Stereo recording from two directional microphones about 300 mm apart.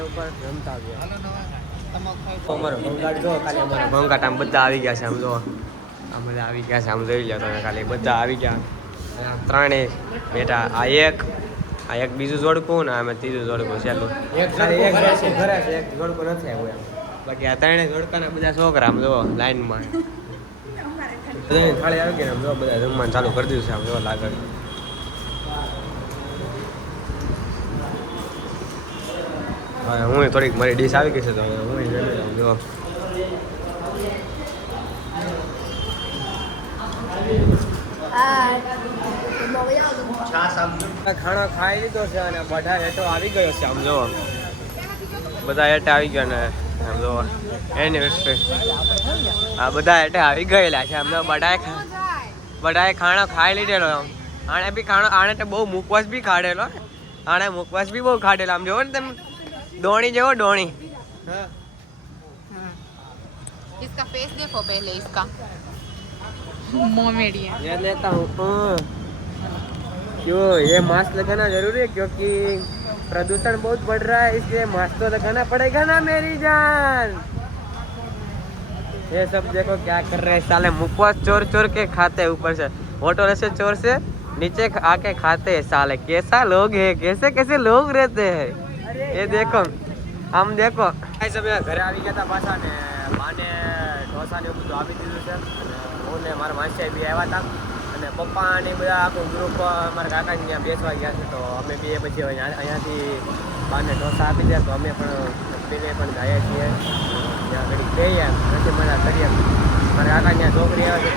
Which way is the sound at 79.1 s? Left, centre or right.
Centre.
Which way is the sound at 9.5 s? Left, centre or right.
Centre.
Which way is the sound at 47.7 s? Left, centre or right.
Centre.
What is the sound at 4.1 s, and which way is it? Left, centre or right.
Speech, centre.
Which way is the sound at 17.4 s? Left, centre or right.
Right.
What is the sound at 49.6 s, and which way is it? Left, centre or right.
Speech, centre.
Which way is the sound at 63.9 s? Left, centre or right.
Right.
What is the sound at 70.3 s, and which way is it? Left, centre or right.
Speech, centre.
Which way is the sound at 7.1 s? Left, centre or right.
Centre.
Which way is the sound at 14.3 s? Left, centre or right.
Centre.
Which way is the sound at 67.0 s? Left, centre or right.
Right.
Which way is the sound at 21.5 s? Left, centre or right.
Centre.